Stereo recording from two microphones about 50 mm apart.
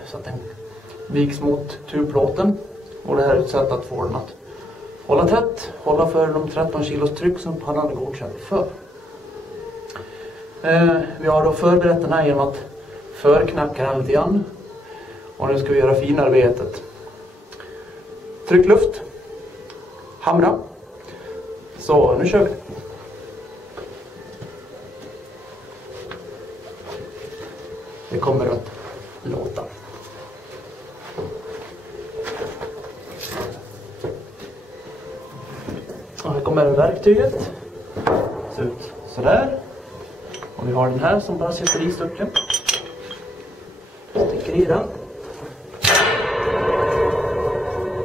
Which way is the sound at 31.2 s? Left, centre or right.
Right.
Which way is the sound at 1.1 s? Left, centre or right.
Centre.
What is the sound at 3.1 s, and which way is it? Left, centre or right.
A man's voice, centre.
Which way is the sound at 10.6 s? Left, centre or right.
Centre.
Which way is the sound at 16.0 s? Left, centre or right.
Centre.